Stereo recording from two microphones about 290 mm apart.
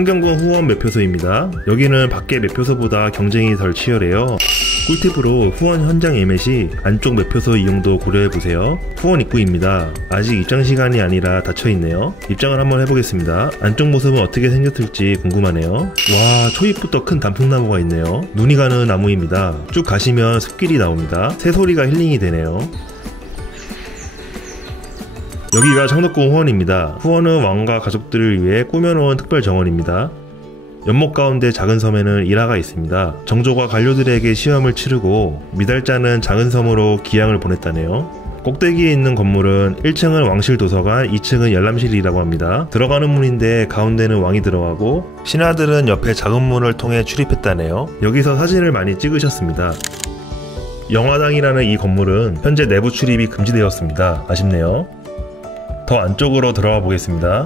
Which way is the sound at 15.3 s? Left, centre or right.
Left.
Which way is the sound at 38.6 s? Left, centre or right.
Centre.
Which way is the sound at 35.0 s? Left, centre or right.
Left.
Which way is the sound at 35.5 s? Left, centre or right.
Centre.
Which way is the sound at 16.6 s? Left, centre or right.
Centre.